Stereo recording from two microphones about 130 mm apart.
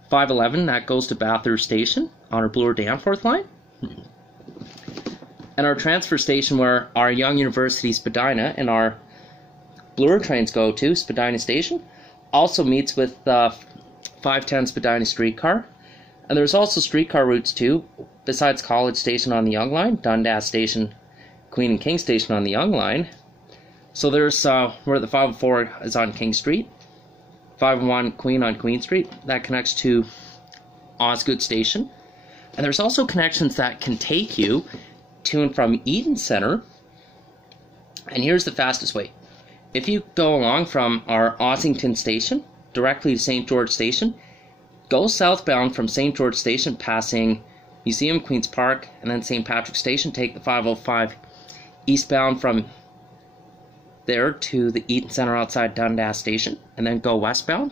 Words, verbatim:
five eleven, that goes to Bathurst Station on our Bloor Danforth line. And our transfer station where our Young University Spadina and our Bloor trains go to, Spadina Station, also meets with uh, five ten Spadina streetcar. And there's also streetcar routes too, besides College Station on the Young line, Dundas Station, Queen and King Station on the Young line. So there's uh, where the five oh four is on King Street, five oh one Queen on Queen Street, that connects to Osgood Station. And there's also connections that can take you to and from Eaton Centre. And here's the fastest way. If you go along from our Ossington Station directly to Saint George Station, go southbound from Saint George Station passing Museum, Queen's Park, and then Saint Patrick's Station. Take the five oh five eastbound from there to the Eaton Centre outside Dundas Station, and then go westbound.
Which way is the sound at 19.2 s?
5° left (ahead or behind).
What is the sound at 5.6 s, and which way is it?
Speech, 15° left (ahead or behind).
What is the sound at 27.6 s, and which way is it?
Speech, 15° left (ahead or behind).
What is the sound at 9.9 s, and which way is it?
Speech, 5° left (ahead or behind).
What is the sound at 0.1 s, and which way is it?
Speech, 15° left (ahead or behind).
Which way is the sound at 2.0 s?
25° left (ahead or behind).